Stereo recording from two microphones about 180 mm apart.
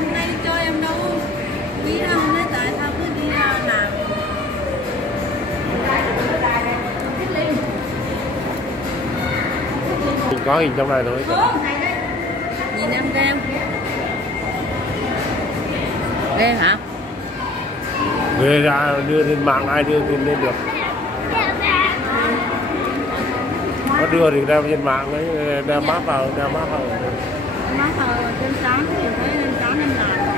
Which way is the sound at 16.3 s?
75° right (ahead or behind).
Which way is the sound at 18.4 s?
Centre (ahead or behind).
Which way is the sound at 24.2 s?
5° right (ahead or behind).